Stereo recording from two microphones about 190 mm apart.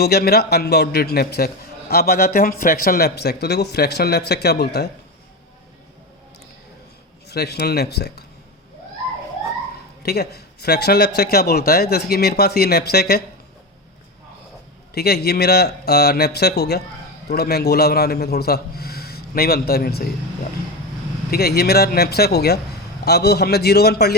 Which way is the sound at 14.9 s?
60° left (ahead or behind).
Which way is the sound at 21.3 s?
55° left (ahead or behind).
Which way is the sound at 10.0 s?
55° left (ahead or behind).